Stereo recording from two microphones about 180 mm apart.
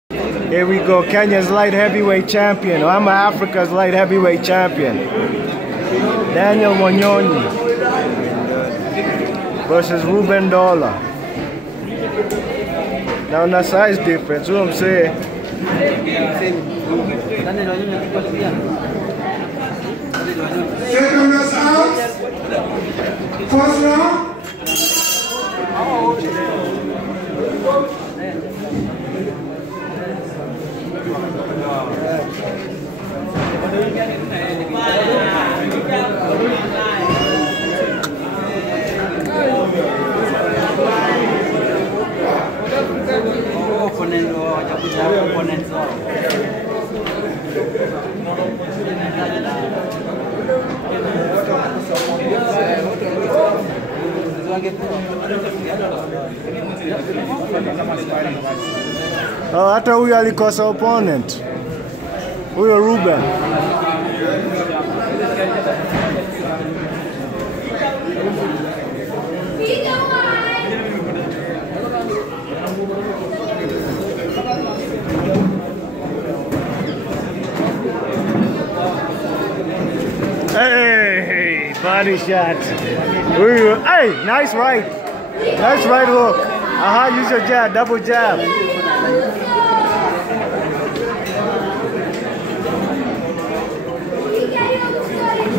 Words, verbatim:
Here we go, Kenya's light heavyweight champion. I'm Africa's light heavyweight champion. Daniel Wanyonyi versus Ruben Dollar. Now, na size difference, what I'm saying. Second round out. First round. Oh, hata huyu alikosa opponent. Huyo Ruben. Hey, body shot. Hey, nice right. Nice right hook. Aha, use your jab, double jab.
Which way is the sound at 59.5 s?
20° right (ahead or behind).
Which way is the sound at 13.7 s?
5° right (ahead or behind).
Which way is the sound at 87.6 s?
Centre (ahead or behind).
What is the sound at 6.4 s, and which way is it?
Speech, 5° left (ahead or behind).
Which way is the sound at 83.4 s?
5° left (ahead or behind).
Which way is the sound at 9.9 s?
5° left (ahead or behind).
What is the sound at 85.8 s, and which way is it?
Speech, 25° left (ahead or behind).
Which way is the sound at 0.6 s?
5° left (ahead or behind).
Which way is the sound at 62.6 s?
30° right (ahead or behind).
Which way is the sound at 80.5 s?
15° right (ahead or behind).